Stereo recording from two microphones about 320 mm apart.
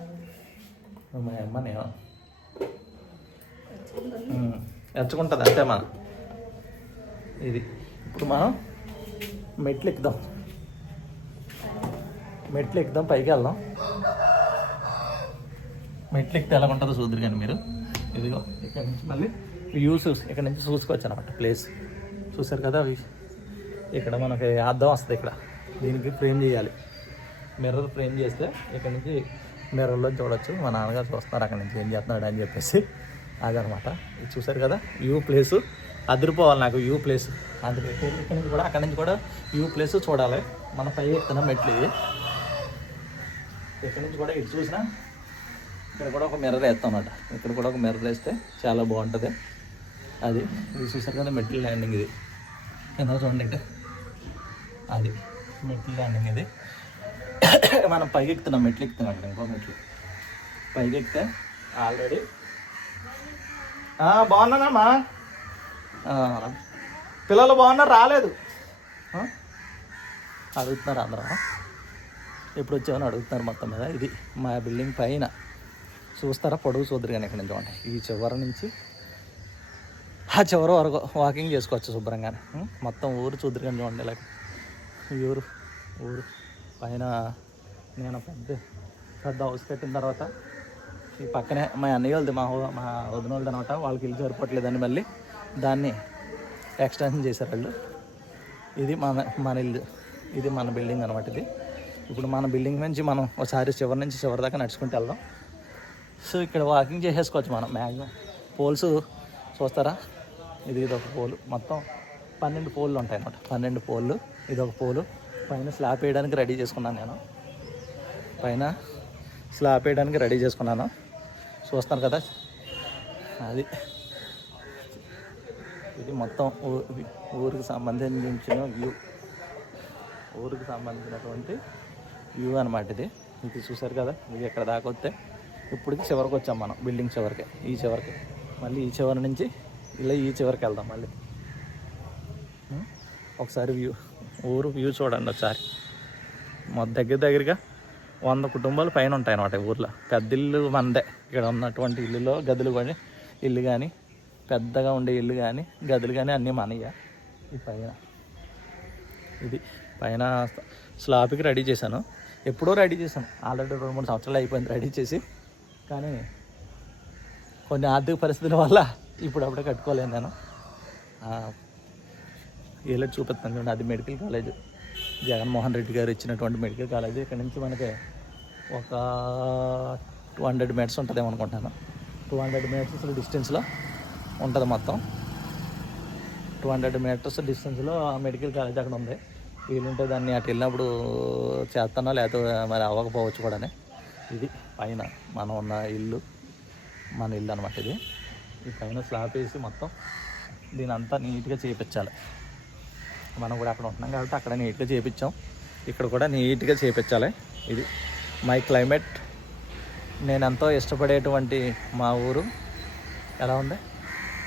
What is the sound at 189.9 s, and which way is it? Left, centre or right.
Speech, centre.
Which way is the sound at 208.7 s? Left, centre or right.
Centre.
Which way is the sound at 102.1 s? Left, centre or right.
Centre.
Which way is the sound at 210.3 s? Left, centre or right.
Centre.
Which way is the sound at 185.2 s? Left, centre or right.
Centre.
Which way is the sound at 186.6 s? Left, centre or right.
Centre.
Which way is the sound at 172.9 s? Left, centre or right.
Centre.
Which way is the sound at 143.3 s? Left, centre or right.
Centre.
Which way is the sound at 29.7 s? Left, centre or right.
Centre.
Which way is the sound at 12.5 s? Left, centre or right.
Centre.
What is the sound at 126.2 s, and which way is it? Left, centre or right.
Speech, centre.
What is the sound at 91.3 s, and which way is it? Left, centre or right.
Speech, centre.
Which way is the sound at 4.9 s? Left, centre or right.
Centre.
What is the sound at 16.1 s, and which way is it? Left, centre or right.
Speech, centre.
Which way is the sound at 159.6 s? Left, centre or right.
Centre.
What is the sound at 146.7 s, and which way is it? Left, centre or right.
Speech, centre.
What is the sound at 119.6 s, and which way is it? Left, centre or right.
Speech, centre.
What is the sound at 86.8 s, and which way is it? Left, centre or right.
Speech, centre.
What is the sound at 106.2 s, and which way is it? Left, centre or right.
A man's voice, centre.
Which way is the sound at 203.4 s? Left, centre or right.
Centre.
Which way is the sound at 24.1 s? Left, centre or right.
Centre.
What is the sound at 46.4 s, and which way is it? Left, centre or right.
A man's voice, centre.